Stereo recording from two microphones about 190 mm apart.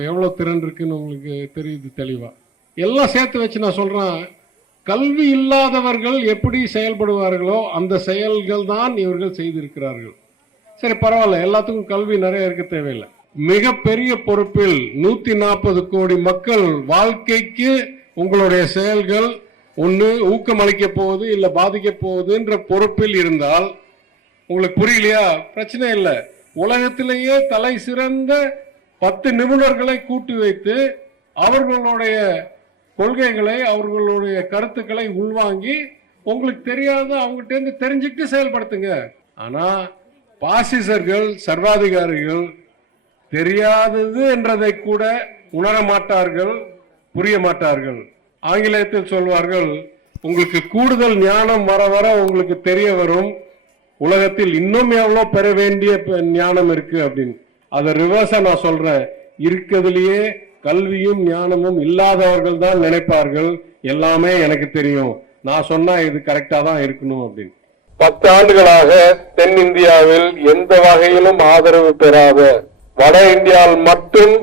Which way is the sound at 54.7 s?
50° right (ahead or behind).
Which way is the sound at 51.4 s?
45° right (ahead or behind).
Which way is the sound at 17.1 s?
30° right (ahead or behind).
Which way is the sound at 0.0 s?
20° right (ahead or behind).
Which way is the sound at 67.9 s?
75° right (ahead or behind).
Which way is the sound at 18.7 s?
35° right (ahead or behind).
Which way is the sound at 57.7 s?
40° right (ahead or behind).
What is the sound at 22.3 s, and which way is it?
A man's voice, 55° right (ahead or behind).